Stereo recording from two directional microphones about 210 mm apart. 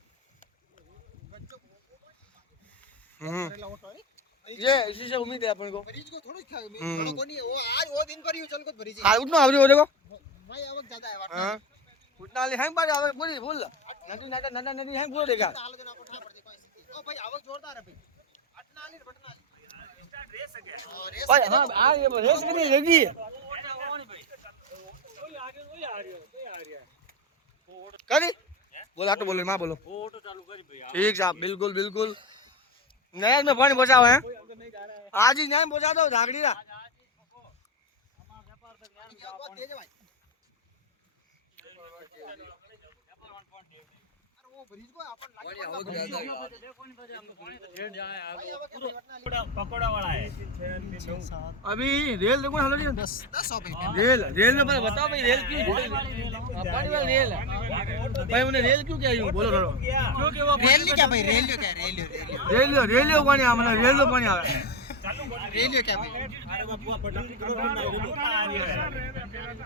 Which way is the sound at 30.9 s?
10° left (ahead or behind).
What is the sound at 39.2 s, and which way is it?
Speech, 30° left (ahead or behind).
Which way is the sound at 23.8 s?
25° right (ahead or behind).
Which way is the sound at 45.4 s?
50° left (ahead or behind).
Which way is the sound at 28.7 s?
35° left (ahead or behind).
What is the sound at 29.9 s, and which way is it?
Speech, 30° left (ahead or behind).